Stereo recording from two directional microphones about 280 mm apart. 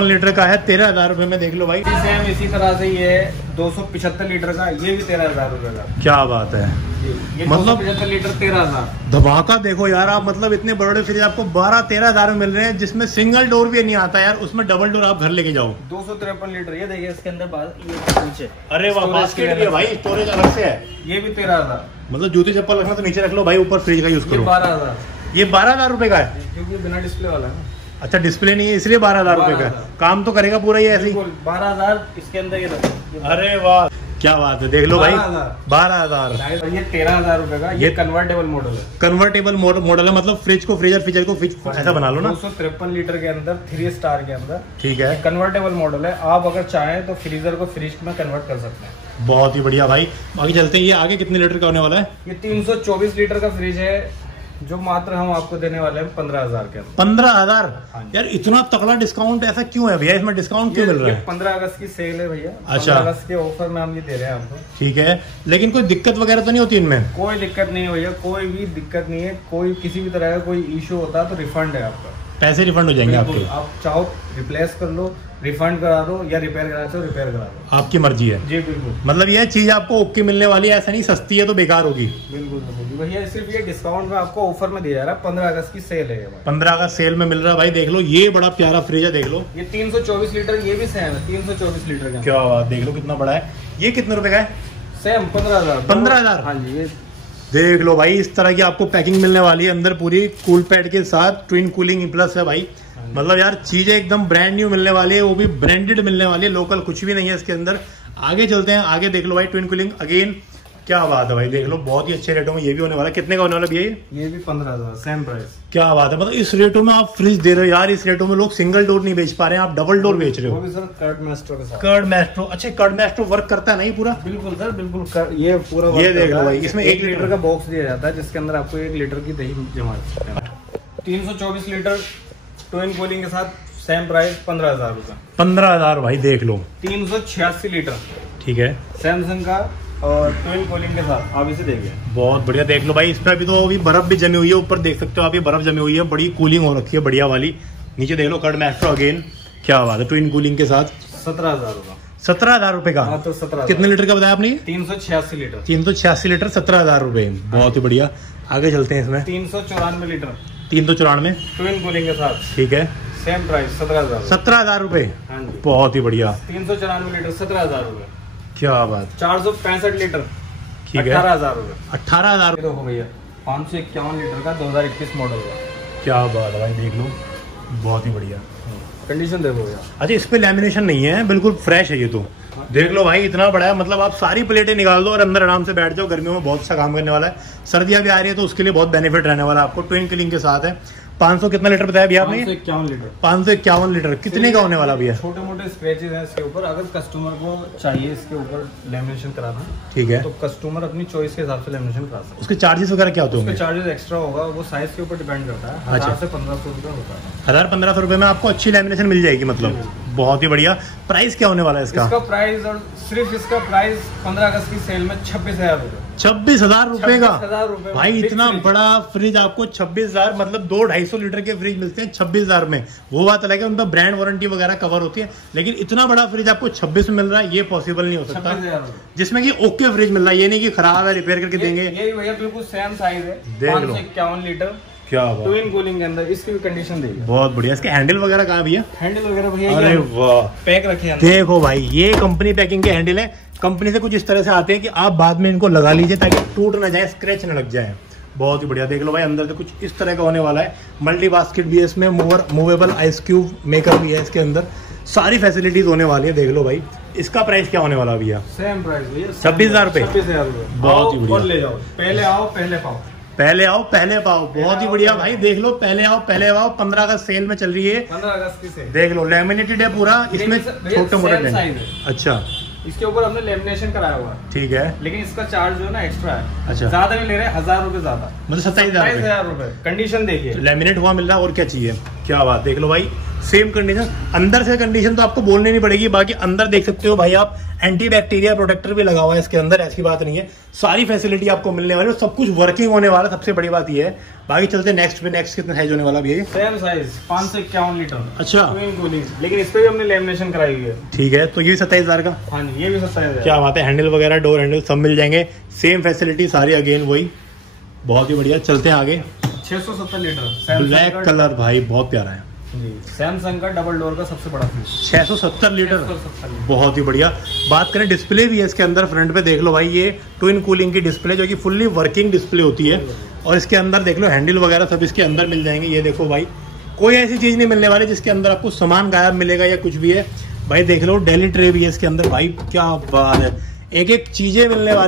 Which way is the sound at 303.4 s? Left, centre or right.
Centre.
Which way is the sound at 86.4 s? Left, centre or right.
Centre.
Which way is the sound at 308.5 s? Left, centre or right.
Centre.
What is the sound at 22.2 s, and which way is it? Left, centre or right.
A man's voice, right.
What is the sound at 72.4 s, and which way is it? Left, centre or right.
A man's voice, centre.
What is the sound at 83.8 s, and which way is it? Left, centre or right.
A man's voice, centre.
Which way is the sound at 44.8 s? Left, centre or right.
Centre.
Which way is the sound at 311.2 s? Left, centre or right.
Centre.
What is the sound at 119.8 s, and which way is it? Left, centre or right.
Speech, centre.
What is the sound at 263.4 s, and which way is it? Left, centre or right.
A man's voice, centre.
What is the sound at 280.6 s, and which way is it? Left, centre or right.
A man's voice, centre.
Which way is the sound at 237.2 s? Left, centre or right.
Centre.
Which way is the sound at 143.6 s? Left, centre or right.
Centre.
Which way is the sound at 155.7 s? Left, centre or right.
Centre.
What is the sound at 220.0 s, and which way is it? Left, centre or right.
A man's voice, centre.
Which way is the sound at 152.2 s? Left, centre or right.
Centre.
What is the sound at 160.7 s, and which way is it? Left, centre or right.
A man's voice, centre.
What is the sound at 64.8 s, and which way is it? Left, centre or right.
Speech, centre.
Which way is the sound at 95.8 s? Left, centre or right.
Centre.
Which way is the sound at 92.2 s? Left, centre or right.
Centre.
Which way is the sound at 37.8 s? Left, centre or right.
Centre.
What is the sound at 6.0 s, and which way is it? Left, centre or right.
A man's voice, centre.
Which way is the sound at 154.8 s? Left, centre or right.
Centre.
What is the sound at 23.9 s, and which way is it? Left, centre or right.
A man's voice, centre.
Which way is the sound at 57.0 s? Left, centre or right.
Centre.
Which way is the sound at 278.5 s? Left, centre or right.
Centre.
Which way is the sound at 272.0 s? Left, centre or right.
Centre.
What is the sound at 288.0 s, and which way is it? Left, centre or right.
A man's voice, centre.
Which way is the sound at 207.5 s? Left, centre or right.
Centre.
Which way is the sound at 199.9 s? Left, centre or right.
Centre.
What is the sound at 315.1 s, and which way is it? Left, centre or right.
Speech, centre.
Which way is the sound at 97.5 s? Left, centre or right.
Centre.